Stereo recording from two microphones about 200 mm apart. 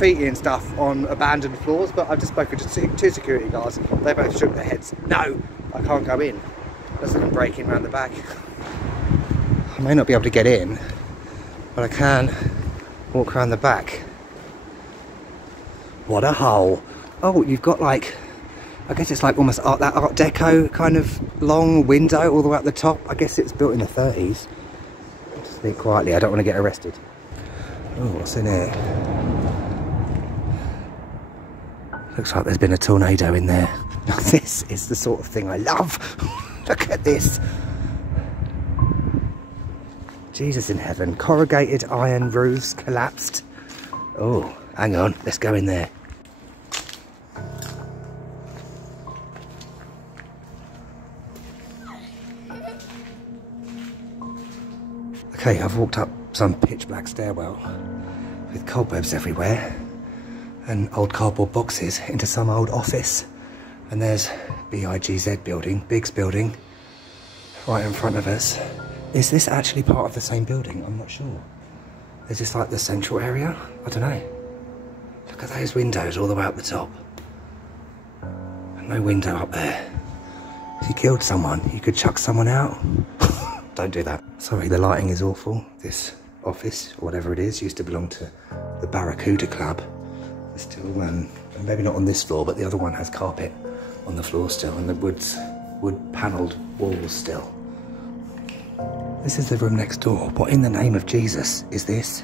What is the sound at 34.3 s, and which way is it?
Speech, centre (ahead or behind).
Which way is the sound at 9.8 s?
5° left (ahead or behind).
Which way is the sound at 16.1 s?
10° left (ahead or behind).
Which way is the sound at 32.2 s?
10° right (ahead or behind).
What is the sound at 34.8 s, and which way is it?
Speech, 10° left (ahead or behind).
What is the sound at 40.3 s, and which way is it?
Speech, 10° right (ahead or behind).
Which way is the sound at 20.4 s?
Centre (ahead or behind).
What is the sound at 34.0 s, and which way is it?
Speech, 20° left (ahead or behind).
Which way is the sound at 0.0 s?
Centre (ahead or behind).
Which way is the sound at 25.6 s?
15° left (ahead or behind).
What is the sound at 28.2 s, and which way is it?
Speech, 15° left (ahead or behind).